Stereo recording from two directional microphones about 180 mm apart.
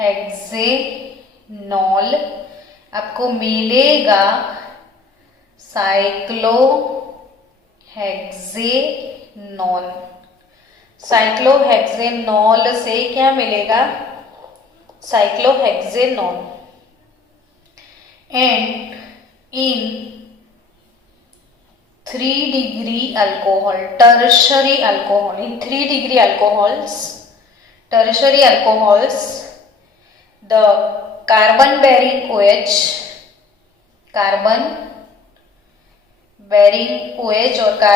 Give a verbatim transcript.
Hexanol आपको मिलेगा cyclohexanol. Cyclohexanol से क्या मिलेगा? Cyclohexanol. And in three degree alcohol, tertiary alcohol, in three degree alcohols, tertiary alcohols, the carbon bearing OH, carbon bearing OH or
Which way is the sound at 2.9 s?
20° right (ahead or behind).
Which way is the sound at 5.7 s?
20° right (ahead or behind).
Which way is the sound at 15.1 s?
20° right (ahead or behind).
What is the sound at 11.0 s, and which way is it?
A woman's voice, 20° right (ahead or behind).